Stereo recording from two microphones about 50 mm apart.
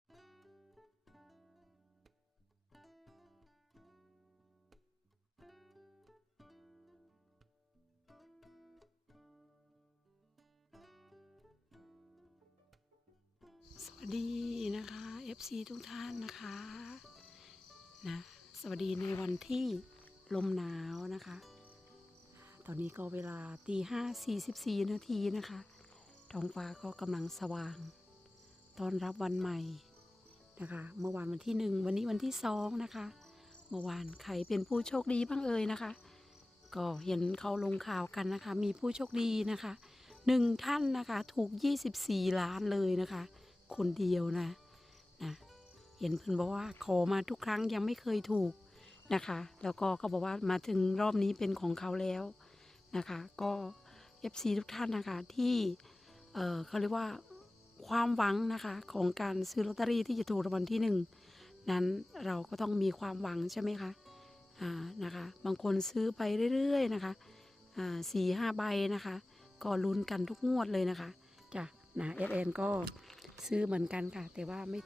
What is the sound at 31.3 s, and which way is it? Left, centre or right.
A woman's voice, centre.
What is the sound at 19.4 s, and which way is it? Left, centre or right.
A woman's voice, centre.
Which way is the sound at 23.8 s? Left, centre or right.
Centre.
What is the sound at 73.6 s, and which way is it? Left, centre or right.
Speech, right.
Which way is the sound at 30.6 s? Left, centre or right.
Right.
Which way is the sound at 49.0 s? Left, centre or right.
Centre.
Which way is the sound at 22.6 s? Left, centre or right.
Right.